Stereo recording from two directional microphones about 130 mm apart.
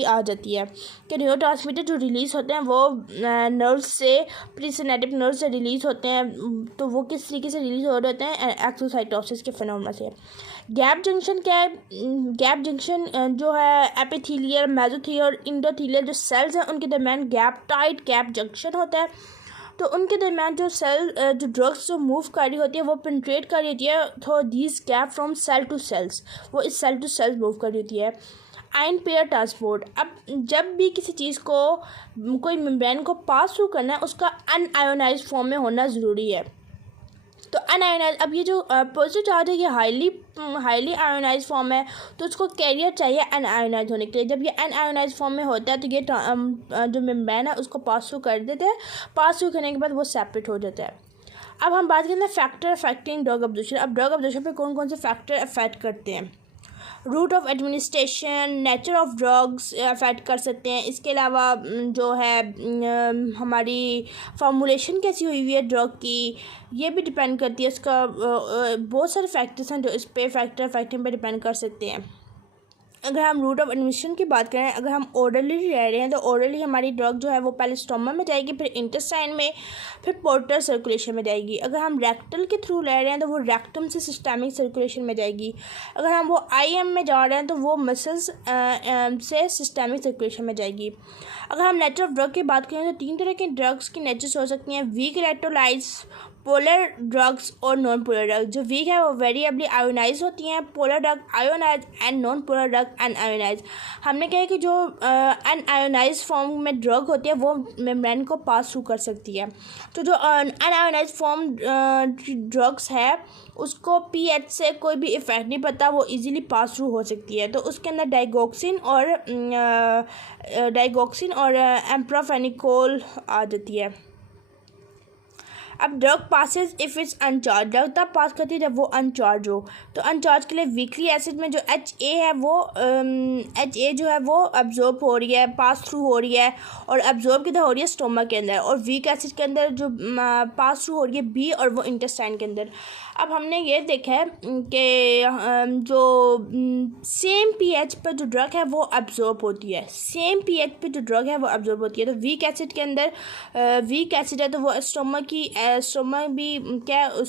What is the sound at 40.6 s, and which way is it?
A woman's voice, 45° right (ahead or behind).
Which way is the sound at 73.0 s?
45° right (ahead or behind).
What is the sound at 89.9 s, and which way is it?
Speech, 45° right (ahead or behind).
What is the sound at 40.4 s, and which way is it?
A woman's voice, 30° right (ahead or behind).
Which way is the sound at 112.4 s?
45° right (ahead or behind).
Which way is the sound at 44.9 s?
35° right (ahead or behind).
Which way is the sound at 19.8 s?
30° right (ahead or behind).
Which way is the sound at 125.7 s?
50° right (ahead or behind).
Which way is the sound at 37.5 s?
40° right (ahead or behind).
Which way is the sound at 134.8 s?
55° right (ahead or behind).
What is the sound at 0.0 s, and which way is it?
A woman's voice, 40° right (ahead or behind).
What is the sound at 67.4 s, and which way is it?
Speech, 45° right (ahead or behind).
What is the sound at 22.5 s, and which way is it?
A woman's voice, 35° right (ahead or behind).